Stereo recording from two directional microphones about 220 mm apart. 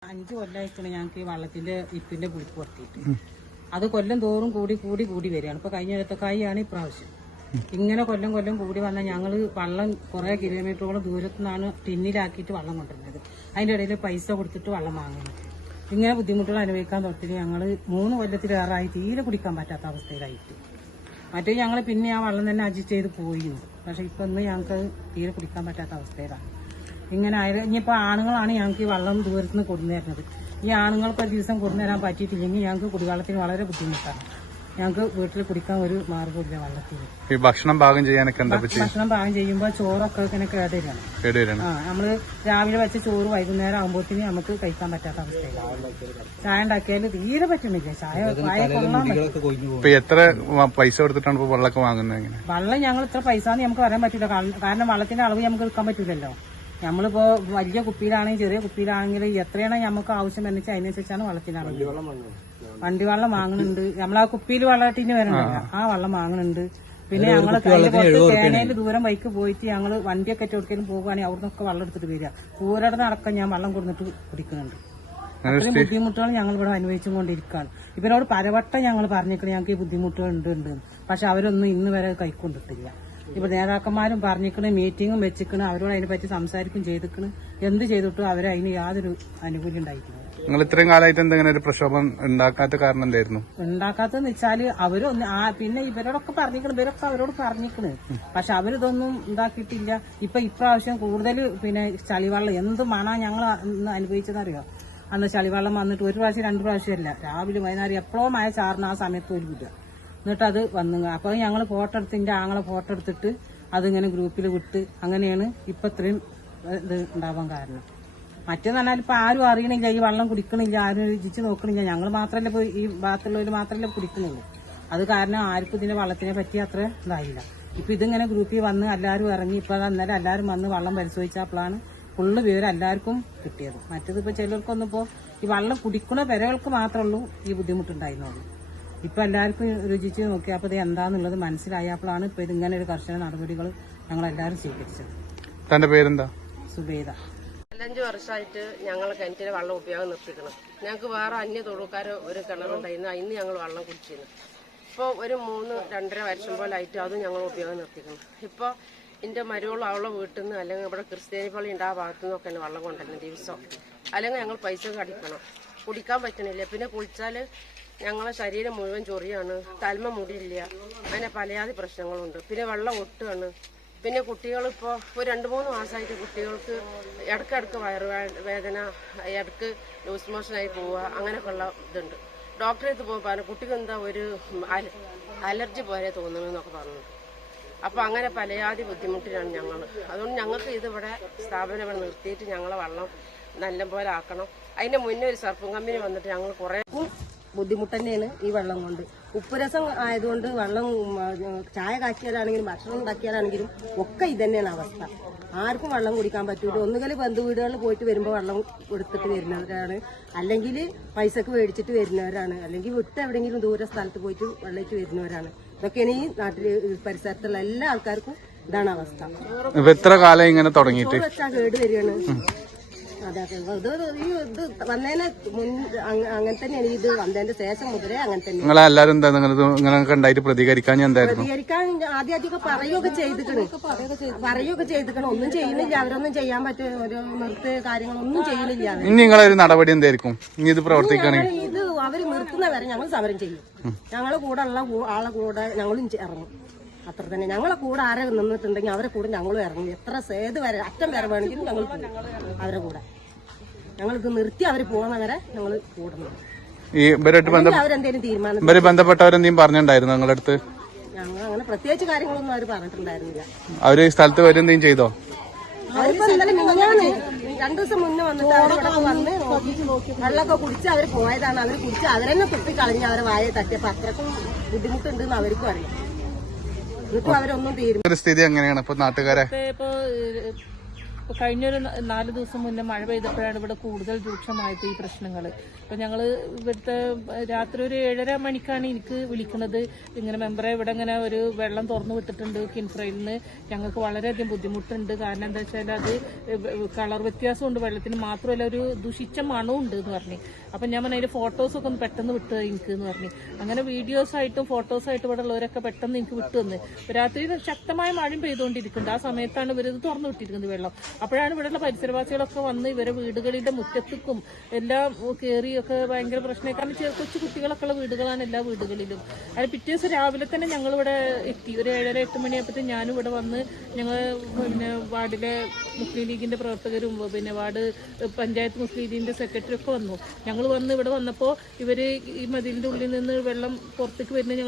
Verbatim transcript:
അഞ്ചു കൊല്ലമായിക്കണ ഞങ്ങൾക്ക് ഈ വള്ളത്തിന്റെ ഇപ്പിന്റെ പുളിപ്പ് വർത്തിയിട്ട് അത് കൊല്ലം തോറും കൂടി കൂടി കൂടി വരികയാണ്. ഇപ്പൊ കഴിഞ്ഞ ഇടത്തൊക്കെയാണ് ഇപ്രാവശ്യം. ഇങ്ങനെ കൊല്ലം കൊല്ലം കൂടി വന്നാൽ ഞങ്ങൾ വള്ളം കുറെ കിലോമീറ്ററോളം ദൂരത്തു നിന്നാണ് ടിന്നിലാക്കിയിട്ട് വള്ളം കൊണ്ടുവരുന്നത്. അതിന്റെ ഇടയിൽ പൈസ കൊടുത്തിട്ട് വള്ളം വാങ്ങുന്നത്. ഇങ്ങനെ ബുദ്ധിമുട്ടുകൾ അനുഭവിക്കാൻ തൊട്ടിട്ട് ഞങ്ങൾ മൂന്ന് കൊല്ലത്തിലേറായി തീരെ കുടിക്കാൻ പറ്റാത്ത അവസ്ഥയിലായിട്ട്. മറ്റേ ഞങ്ങൾ പിന്നെ ആ വള്ളം തന്നെ അഡ്ജസ്റ്റ് ചെയ്ത് പോയിരുന്നു. പക്ഷെ ഇപ്പൊ ഇന്ന് ഞങ്ങൾക്ക് തീരെ കുടിക്കാൻ പറ്റാത്ത അവസ്ഥയിലാണ്. ഇങ്ങനെ ആയത് ഇനിയിപ്പോൾ ആണുങ്ങളാണ് ഞങ്ങൾക്ക് ഈ വെള്ളം ദൂരത്ത് നിന്ന് കൊടുന്നു തരുന്നത്. ഈ ആണുങ്ങൾക്ക് ഒരു ദിവസം കൊടുന്നു തരാൻ പറ്റിയിട്ടില്ലെങ്കിൽ ഞങ്ങൾക്ക് കുടിവെള്ളത്തിന് വളരെ ബുദ്ധിമുട്ടാണ്. ഞങ്ങൾക്ക് വീട്ടിൽ കുടിക്കാൻ ഒരു മാർഗ്ഗമില്ല വെള്ളത്തിന്. ഈ ഭക്ഷണം പാകം ചെയ്യാനൊക്കെ ഭക്ഷണം പാകം ചെയ്യുമ്പോൾ ചോറൊക്കെ ഇങ്ങനെ കേടുവരാണ്. ആ നമ്മള് രാവിലെ വെച്ച ചോറ് വൈകുന്നേരം ആകുമ്പോഴത്തേന് നമുക്ക് കഴിക്കാൻ പറ്റാത്ത അവസ്ഥയിലാണ്. ചായ ഉണ്ടാക്കിയാൽ തീരെ പറ്റുന്നില്ല. ചായ എത്ര പൈസ കൊടുത്തിട്ടാണ് വെള്ളമൊക്കെ വാങ്ങുന്നത്? വെള്ളം ഞങ്ങൾ ഇത്ര പൈസ നമുക്ക് പറയാൻ പറ്റില്ല. കാരണം വെള്ളത്തിന്റെ അളവ് നമുക്ക് എടുക്കാൻ പറ്റില്ലല്ലോ. നമ്മളിപ്പോ വലിയ കുപ്പിയിലാണെങ്കിൽ ചെറിയ കുപ്പിയിലാണെങ്കിൽ എത്രയാണ് നമുക്ക് ആവശ്യം എന്ന് വെച്ചാൽ അതിനനുസരിച്ചാണ് വെള്ളത്തിന്റെ അളവ്. വണ്ടി വെള്ളം വാങ്ങുന്നുണ്ട്. നമ്മളാ കുപ്പിയിൽ വെള്ളത്തിന് വരണമല്ല, ആ വെള്ളം വാങ്ങുന്നുണ്ട്. പിന്നെ ഞങ്ങള് തേനയില് ദൂരം ബൈക്ക് പോയിട്ട് ഞങ്ങള് വണ്ടിയൊക്കെ ചോദിക്കാനും പോകുകയാണെങ്കിൽ അവിടെ നിന്നൊക്കെ വെള്ളം എടുത്തിട്ട് വരിക. പൂരയുടെ നടക്കം ഞാൻ വെള്ളം കൊടുത്തിട്ട് കുടിക്കുന്നുണ്ട്. അത്രയും ബുദ്ധിമുട്ടുകൾ ഞങ്ങൾ ഇവിടെ അനുഭവിച്ചും കൊണ്ടിരിക്കുകയാണ്. ഇവരോട് പലവട്ടം ഞങ്ങൾ പറഞ്ഞിരിക്കണം ഞങ്ങൾക്ക് ഈ ബുദ്ധിമുട്ടുകൾ ഉണ്ട് ഉണ്ട് പക്ഷെ അവരൊന്നും ഇന്ന് വരെ കൈക്കൊണ്ടിട്ടില്ല. ഇപ്പൊ നേതാക്കന്മാരും പറഞ്ഞിക്കണ്, മീറ്റിംഗും വെച്ചിക്കണ്, അവരോട് അതിനെ പറ്റി സംസാരിക്കും ചെയ്തിക്കണ്. എന്ത് ചെയ്തിട്ടും അവരെ അതിന് യാതൊരു അനുകൂല്യം ഉണ്ടായിട്ടില്ല. നിങ്ങൾ ഇത്രയും കാലമായിട്ട് എന്തെങ്കിലും ഒരു പ്രക്ഷോഭം ഉണ്ടാക്കാത്ത കാരണം എന്തായിരുന്നു? ഉണ്ടാക്കാത്തെന്ന് വെച്ചാല് അവരൊന്ന് പിന്നെ ഇവരോടൊക്കെ പറഞ്ഞിക്കണ്, ഇവരൊക്കെ അവരോട് പറഞ്ഞിക്കണ്. പക്ഷെ അവരിതൊന്നും ഉണ്ടാക്കിയിട്ടില്ല. ഇപ്പൊ ഇപ്രാവശ്യം കൂടുതൽ പിന്നെ ചളിവെള്ളം എന്ത് മണ ഞങ്ങൾ അനുഭവിച്ചതറിയോ? അന്ന് ചളിവെള്ളം വന്നിട്ട് ഒരു പ്രാവശ്യം രണ്ടു പ്രാവശ്യമല്ല, രാവിലെ വൈകുന്നേരം എപ്പോഴോ മഴ ചാർന്ന് ആ സമയത്ത് ഒരു വിടുക. എന്നിട്ട് അത് വന്നു. അപ്പൊ ഞങ്ങൾ ഫോട്ടോ എടുത്ത് എന്റെ ആങ്ങളെ ഫോട്ടോ എടുത്തിട്ട് അതിങ്ങനെ ഗ്രൂപ്പിൽ വിട്ട് അങ്ങനെയാണ് ഇപ്പൊ ഇത്രയും ഇത് ഉണ്ടാവാൻ കാരണം. മറ്റേന്ന് പറഞ്ഞാൽ ഇപ്പൊ ആരും അറിയണില്ല, ഈ വെള്ളം കുടിക്കണില്ല, ആരും രുചിച്ച് നോക്കണില്ല. ഞങ്ങൾ മാത്രമല്ല പോയി ഈ ഭാഗത്തുള്ളവർ മാത്രമല്ല കുടിക്കുന്നുള്ളൂ. അത് കാരണം ആർക്കും ഇതിന്റെ വെള്ളത്തിനെ പറ്റി അത്ര ഇതായില്ല. ഇപ്പൊ ഇതിങ്ങനെ ഗ്രൂപ്പിൽ വന്ന് എല്ലാവരും ഇറങ്ങി ഇപ്പൊ അന്നേരം എല്ലാവരും വന്ന് വെള്ളം പരിശോധിച്ചപ്പോഴാണ് ഫുള്ള് വിവരം എല്ലാവർക്കും കിട്ടിയത്. മറ്റേത് ഇപ്പൊ ചിലർക്കൊന്നും ഇപ്പോ ഈ വെള്ളം കുടിക്കുന്ന പെരകൾക്ക് മാത്രമേ ഉള്ളൂ ഈ ബുദ്ധിമുട്ടുണ്ടായിരുന്നുള്ളൂ. ഇപ്പൊ എല്ലാവർക്കും രുചിച്ച് നോക്കിയപ്പോൾ ഇത് എന്താന്നുള്ളത് മനസ്സിലായപ്പോഴാണ് ഇപ്പൊ ഇതിങ്ങനെ ഒരു കർശന നടപടികൾ ഞങ്ങൾ എല്ലാവരും സ്വീകരിച്ചത്. തന്റെ പേരെന്താ? സുബൈദ. നാലഞ്ചു വർഷമായിട്ട് ഞങ്ങൾ കിണറ്റിലെ വെള്ളം ഉപയോഗം നിർത്തിക്കണം. ഞങ്ങൾക്ക് വേറെ അന്യ തൊഴിൽക്കാരോ ഒരു കിണറുണ്ടായിരുന്നു, അതിന് ഞങ്ങൾ വെള്ളം കുടിച്ചിരുന്നു. ഇപ്പോൾ ഒരു മൂന്ന് രണ്ടര വർഷം പോലായിട്ട് അത് ഞങ്ങൾ ഉപയോഗം നിർത്തിക്കണം. ഇപ്പോൾ എന്റെ മരുവോളം അവളെ വീട്ടിൽ നിന്ന് അല്ലെങ്കിൽ ഇവിടെ ക്രിസ്ത്യാനി പള്ളി ഉണ്ട് ആ ഭാഗത്തു നിന്നൊക്കെ തന്നെ വെള്ളം കൊണ്ടുവരുന്ന ദിവസം. അല്ലെങ്കിൽ ഞങ്ങൾ പൈസ കടിക്കണം, കുടിക്കാൻ പറ്റണില്ല. പിന്നെ കുളിച്ചാല് ഞങ്ങളെ ശരീരം മുഴുവൻ ചൊറിയാണ്, തലമ മുടിയില്ല, അങ്ങനെ പലയാതി പ്രശ്നങ്ങളുണ്ട്. പിന്നെ വെള്ളം ഒട്ടുകയാണ്. പിന്നെ കുട്ടികളിപ്പോൾ ഒരു രണ്ട് മൂന്ന് മാസമായിട്ട് കുട്ടികൾക്ക് ഇടയ്ക്കിടക്ക് വയറുവേദന, ഇടയ്ക്ക് ലൂസ് മോഷനായി പോവുക, അങ്ങനെയൊക്കെ ഉള്ള ഇതുണ്ട്. ഡോക്ടറെ അടുത്ത് പോകുമ്പോൾ കുട്ടിക്ക് എന്താ ഒരു അലർജി പോലെ തോന്നുന്നു എന്നൊക്കെ പറഞ്ഞു. അപ്പൊ അങ്ങനെ പലയാതി ബുദ്ധിമുട്ടിലാണ് ഞങ്ങൾ. അതുകൊണ്ട് ഞങ്ങൾക്ക് ഇതിവിടെ സ്ഥാപനം ഇവിടെ നിർത്തിയിട്ട് ഞങ്ങളെ വെള്ളം നല്ലപോലെ ആക്കണം. അതിന്റെ മുന്നേ ഒരു സർഫും കമ്പനി വന്നിട്ട് ഞങ്ങൾ കുറെ ബുദ്ധിമുട്ട് തന്നെയാണ് ഈ വെള്ളം കൊണ്ട്. ഉപ്പുരസം ആയതുകൊണ്ട് വെള്ളം ചായ കാച്ചിയാലാണെങ്കിലും ഭക്ഷണം ഉണ്ടാക്കിയാലാണെങ്കിലും ഒക്കെ ഇതന്നെയാണ് അവസ്ഥ. ആർക്കും വെള്ളം കുടിക്കാൻ പറ്റൂല. ഒന്നുകിൽ ബന്ധുവീടുകളിൽ പോയിട്ട് വരുമ്പോൾ വെള്ളം കൊടുത്തിട്ട് വരുന്നവരാണ്, അല്ലെങ്കിൽ പൈസക്ക് മേടിച്ചിട്ട് വരുന്നവരാണ്, അല്ലെങ്കിൽ വിട്ട് എവിടെയെങ്കിലും ദൂര സ്ഥലത്ത് പോയിട്ട് വെള്ളയിട്ട് വരുന്നവരാണ്. ഇതൊക്കെയാണ് ഈ നാട്ടില് പരിസരത്തുള്ള എല്ലാ ആൾക്കാർക്കും ഇതാണ് അവസ്ഥ. എത്ര കാലം ഇങ്ങനെ തുടങ്ങിയിട്ട് കേട് വരികയാണ്. അതെ, ഇത് ഈ ഇത് വന്നതിന് മുൻ അങ്ങനെ തന്നെയാണ്. ഇത് വന്നതിന്റെ ശേഷം മുതലേ അങ്ങനെ തന്നെ. പ്രതികരിക്കാൻ പ്രതികരിക്കാൻ ആദ്യം ആദ്യമൊക്കെ പറയുകയൊക്കെ ചെയ്തിക്കണ് പറയുകയൊക്കെ ചെയ്തിക്കണം ഒന്നും ചെയ്യുന്നില്ല. അവരൊന്നും ചെയ്യാൻ പറ്റും ഒരു നിർത്ത് കാര്യങ്ങളൊന്നും ചെയ്യുന്നില്ല. ഇനി നിങ്ങളൊരു നടപടി എന്തായിരിക്കും ഇത് പ്രവർത്തിക്കുകയാണെങ്കിൽ? ഇത് അവര് നിർത്തുന്ന വരെ ഞങ്ങൾ സമരം ചെയ്യും. ഞങ്ങളെ കൂടെ ഉള്ള ആളെ കൂടെ ഞങ്ങളും ഇറങ്ങും. അത്ര തന്നെ. ഞങ്ങളെ കൂടെ ആരെ നിന്നിട്ടുണ്ടെങ്കിൽ അവരെ കൂടെ ഞങ്ങളും ഇറങ്ങും. എത്ര സേത് വരെ അറ്റം വരെ വേണമെങ്കിലും ഞങ്ങൾ അവരെ കൂടെ ഞങ്ങൾക്ക് നിർത്തി അവര് പോകുന്നവരെ ഞങ്ങൾ കൂടുന്നു. അവരെന്തേലും തീരുമാനം ബന്ധപ്പെട്ടവരെന്തെങ്കിലും പറഞ്ഞിട്ടുണ്ടായിരുന്നു നിങ്ങളുടെ അടുത്ത്? ഞങ്ങൾ അങ്ങനെ പ്രത്യേകിച്ച് കാര്യങ്ങളൊന്നും അവര് പറഞ്ഞിട്ടുണ്ടായിരുന്നില്ല. അവര് സ്ഥലത്ത് വരുന്നതും ചെയ്തോ? അവരിപ്പോ ഇന്നലെ മിനിഞ്ഞാന്ന് രണ്ടു ദിവസം മുന്നേ വന്നിട്ട് അവരിവിടെ വന്ന് വെള്ളമൊക്കെ കുടിച്ച് അവര് പോയതാണ്. അവര് കുടിച്ച് അവരെന്നെ കുത്തി കളഞ്ഞ് അവരെ വായ തട്ടിയപ്പോ അത്രക്കും ബുദ്ധിമുട്ടുണ്ടെന്ന് അവർക്കും അറിയാം. എന്നിട്ടും അവരൊന്നും തീരുമാനം. സ്ഥിതി എങ്ങനെയാണ് ഇപ്പൊ നാട്ടുകാരെ? ഇപ്പൊ കഴിഞ്ഞൊരു നാല് ദിവസം മുന്നേ മഴ പെയ്തപ്പോഴാണ് ഇവിടെ കൂടുതൽ രൂക്ഷമായത് ഈ പ്രശ്നങ്ങൾ. അപ്പൊ ഞങ്ങള് ഇവിടുത്തെ രാത്രി ഒരു ഏഴര മണിക്കാണ് എനിക്ക് വിളിക്കുന്നത്. ഇങ്ങനെ മെമ്പറെ ഇവിടെ ഇങ്ങനെ ഒരു വെള്ളം തുറന്നു വിട്ടിട്ടുണ്ട് കിൻഫ്രയിൽ നിന്ന്, ഞങ്ങൾക്ക് വളരെയധികം ബുദ്ധിമുട്ടുണ്ട്. കാരണം എന്താ വെച്ചാൽ അത് കളർ വ്യത്യാസമുണ്ട് വെള്ളത്തിന്, മാത്രമല്ല ഒരു ദുഷിച്ച മണവും ഉണ്ട് എന്ന് പറഞ്ഞു. അപ്പൊ ഞാൻ പറഞ്ഞ അതിന്റെ ഫോട്ടോസൊക്കെ ഒന്ന് പെട്ടെന്ന് വിട്ടു എനിക്ക് എന്ന് പറഞ്ഞു. അങ്ങനെ വീഡിയോസായിട്ടും ഫോട്ടോസായിട്ടും ഇവിടെ ഉള്ളവരൊക്കെ പെട്ടെന്ന് എനിക്ക് വിട്ടു തന്ന്. രാത്രി ശക്തമായ മഴയും പെയ്തുകൊണ്ടിരിക്കുന്നുണ്ട്. ആ സമയത്താണ് ഇവരിത് തുറന്നു വിട്ടിരിക്കുന്നത് വെള്ളം. അപ്പോഴാണ് ഇവിടെയുള്ള പരിസരവാസികളൊക്കെ വന്ന് ഇവരെ വീടുകളിന്റെ മുറ്റത്തേക്കും എല്ലാം കയറിയൊക്കെ ഭയങ്കര പ്രശ്നമായി. കാരണം കൊച്ചു കുട്ടികളൊക്കെ ഉള്ള വീടുകളാണ് എല്ലാ വീടുകളിലും. അത് പിറ്റേ ദിവസം രാവിലെ തന്നെ ഞങ്ങളിവിടെ എത്തി. ഒരു ഏഴര എട്ട് മണിയായപ്പോഴത്തേക്കും ഞാനും ഇവിടെ വന്ന് ഞങ്ങൾ പിന്നെ വാർഡിലെ മുസ്ലിം ലീഗിന്റെ പ്രവർത്തകരും പിന്നെ വാർഡ് പഞ്ചായത്ത് മുസ്ലിം ലീഗിന്റെ സെക്രട്ടറി ഒക്കെ വന്നു. ഞങ്ങൾ വന്ന് ഇവിടെ വന്നപ്പോൾ ഇവര് ഈ മതിലിന്റെ ഉള്ളിൽ നിന്ന് വെള്ളം പുറത്തേക്ക് വരുന്ന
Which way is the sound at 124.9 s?
10° left (ahead or behind).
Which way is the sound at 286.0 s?
5° left (ahead or behind).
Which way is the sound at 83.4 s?
10° left (ahead or behind).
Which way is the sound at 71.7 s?
15° left (ahead or behind).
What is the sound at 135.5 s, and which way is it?
A woman's voice, 10° left (ahead or behind).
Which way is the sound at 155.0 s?
Centre (ahead or behind).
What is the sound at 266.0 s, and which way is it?
Chatter, centre (ahead or behind).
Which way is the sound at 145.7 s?
5° right (ahead or behind).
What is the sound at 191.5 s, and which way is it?
Speech, centre (ahead or behind).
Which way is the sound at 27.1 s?
10° left (ahead or behind).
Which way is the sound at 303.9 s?
5° left (ahead or behind).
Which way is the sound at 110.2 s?
10° left (ahead or behind).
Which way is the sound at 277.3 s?
Centre (ahead or behind).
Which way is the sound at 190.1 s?
Centre (ahead or behind).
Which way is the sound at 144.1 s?
15° left (ahead or behind).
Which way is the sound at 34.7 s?
10° left (ahead or behind).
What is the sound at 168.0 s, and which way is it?
Speech, centre (ahead or behind).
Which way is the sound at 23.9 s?
10° left (ahead or behind).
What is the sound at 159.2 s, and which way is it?
Speech, centre (ahead or behind).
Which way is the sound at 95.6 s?
10° left (ahead or behind).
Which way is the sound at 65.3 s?
10° right (ahead or behind).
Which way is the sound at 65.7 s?
15° left (ahead or behind).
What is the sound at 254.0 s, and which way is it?
A man's voice, centre (ahead or behind).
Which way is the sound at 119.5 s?
10° left (ahead or behind).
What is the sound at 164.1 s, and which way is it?
Speech, centre (ahead or behind).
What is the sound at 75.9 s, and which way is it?
Speech, 15° left (ahead or behind).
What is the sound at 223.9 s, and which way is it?
A man's voice, centre (ahead or behind).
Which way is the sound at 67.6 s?
30° left (ahead or behind).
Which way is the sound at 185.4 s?
Centre (ahead or behind).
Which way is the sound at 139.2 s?
10° left (ahead or behind).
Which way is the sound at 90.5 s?
10° right (ahead or behind).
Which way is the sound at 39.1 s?
10° left (ahead or behind).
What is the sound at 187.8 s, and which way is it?
Speech, centre (ahead or behind).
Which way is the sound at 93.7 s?
10° left (ahead or behind).